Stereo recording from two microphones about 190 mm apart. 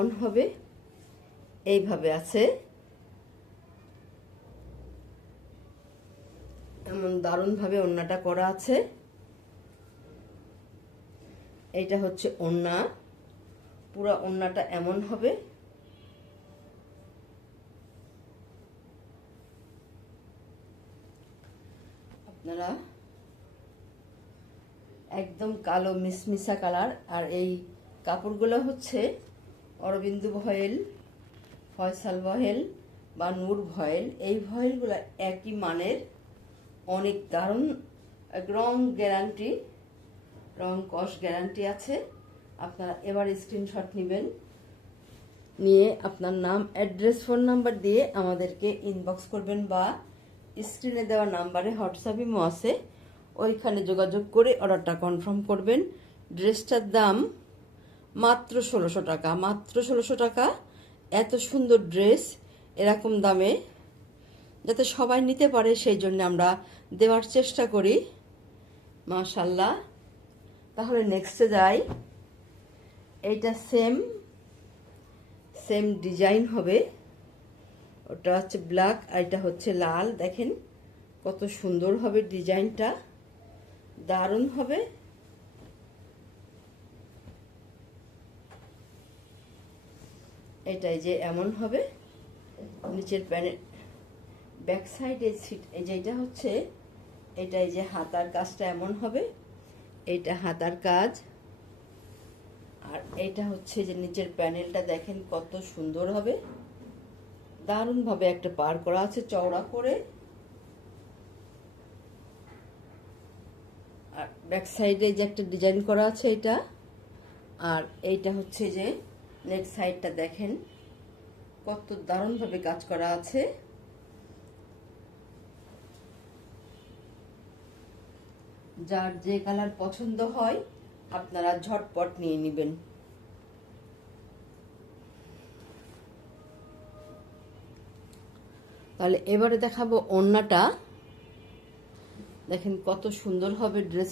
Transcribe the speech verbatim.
হবে এইভাবে আছে। এমন দারুণভাবে ওড়নাটা করা আছে। এইটা হচ্ছে ওড়না, পুরো ওড়নাটা এমন হবে। আপনারা একদম কালো মিসমিসা কালার। আর এই কাপড়গুলো হচ্ছে অরবিন্দু ভয়েল, ফয়সাল ভয়েল বা নূর ভয়েল। এই ভয়েলগুলো একই মানের, অনেক দারুণ, রং গ্যারান্টি, রং কস গ্যারান্টি আছে। আপনারা এবার স্ক্রিনশট নেবেন, নিয়ে আপনার নাম, অ্যাড্রেস, ফোন নাম্বার দিয়ে আমাদেরকে ইনবক্স করবেন বা স্ক্রিনে দেওয়া নাম্বারে হোয়াটসঅ্যাপ ইমো আছে, ওইখানে যোগাযোগ করে অর্ডারটা কনফার্ম করবেন। ড্রেসটার দাম মাত্র ষোলোশো টাকা, মাত্র ষোলোশো টাকা। এত সুন্দর ড্রেস এরকম দামে যাতে সবাই নিতে পারে সেই জন্য আমরা দেওয়ার চেষ্টা করি, মাশাআল্লাহ। তাহলে নেক্সটে যাই। এইটা সেম সেম ডিজাইন হবে, ওটা হচ্ছে ব্ল্যাক আর এটা হচ্ছে লাল। দেখেন কত সুন্দর হবে ডিজাইনটা, দারুণ হবে। এটাই যে এমন হবে নিচের প্যানেল, ব্যাক সাইডে সিট। এই যে এটা হচ্ছে, এটাই যে হাতার কাজটা এমন হবে, এইটা হাতার কাজ। আর এইটা হচ্ছে যে নিচের প্যানেলটা দেখেন কত সুন্দর হবে, দারুণ ভাবে একটা পার করা আছে চওড়া করে। আর ব্যাক সাইডে যে একটা ডিজাইন করা আছে এটা। আর এইটা হচ্ছে যে নেক সাইডটা দেখেন কত দারুণ ভাবে কাজ করা আছে। যার যে কালার পছন্দ হয় আপনারা ঝটপট নিয়ে নেবেন। তাহলে এবারে দেখাবো ওড়নাটা, দেখেন কত সুন্দর হবে ড্রেস।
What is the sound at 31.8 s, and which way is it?
Speech, 35° left (ahead or behind).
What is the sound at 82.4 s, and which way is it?
A woman's voice, 35° left (ahead or behind).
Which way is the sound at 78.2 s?
40° left (ahead or behind).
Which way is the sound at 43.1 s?
45° left (ahead or behind).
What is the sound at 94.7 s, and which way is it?
A woman's voice, 45° left (ahead or behind).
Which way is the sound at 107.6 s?
30° left (ahead or behind).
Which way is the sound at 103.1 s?
35° left (ahead or behind).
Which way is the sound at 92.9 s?
40° left (ahead or behind).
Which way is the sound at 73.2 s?
15° left (ahead or behind).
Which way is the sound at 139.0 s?
20° right (ahead or behind).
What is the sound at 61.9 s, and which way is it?
A woman's voice, 30° right (ahead or behind).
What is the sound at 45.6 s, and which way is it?
A woman's voice, 20° left (ahead or behind).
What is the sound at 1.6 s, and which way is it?
Speech, 40° left (ahead or behind).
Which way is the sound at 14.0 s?
45° left (ahead or behind).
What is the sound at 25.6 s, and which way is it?
Speech, 40° left (ahead or behind).